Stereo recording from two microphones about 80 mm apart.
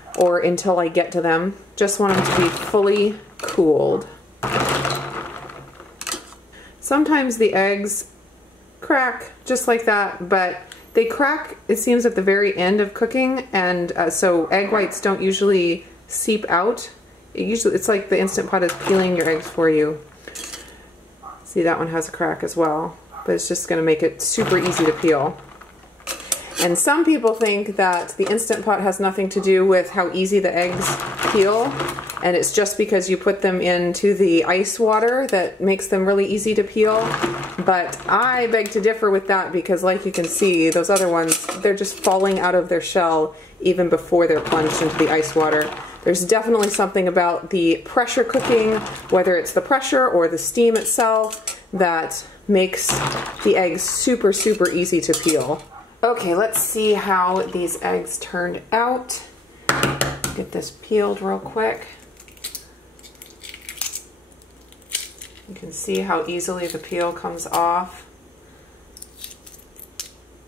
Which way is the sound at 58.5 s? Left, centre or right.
Left.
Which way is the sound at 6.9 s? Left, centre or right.
Left.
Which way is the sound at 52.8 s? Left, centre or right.
Left.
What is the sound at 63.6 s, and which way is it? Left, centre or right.
Coin, centre.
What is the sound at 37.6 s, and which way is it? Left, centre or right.
Speech, left.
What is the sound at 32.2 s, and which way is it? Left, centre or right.
Speech, left.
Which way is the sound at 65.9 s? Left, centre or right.
Left.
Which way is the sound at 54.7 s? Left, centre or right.
Left.